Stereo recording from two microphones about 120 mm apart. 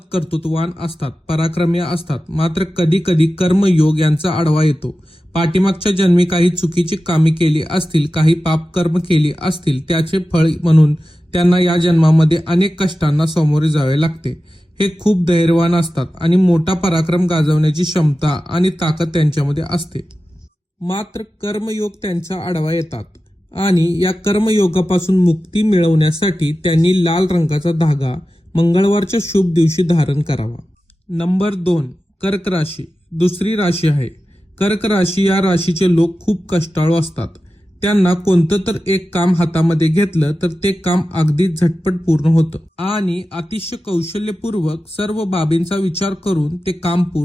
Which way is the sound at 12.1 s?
35° right (ahead or behind).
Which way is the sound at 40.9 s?
50° left (ahead or behind).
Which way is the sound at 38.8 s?
15° left (ahead or behind).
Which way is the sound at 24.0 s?
50° left (ahead or behind).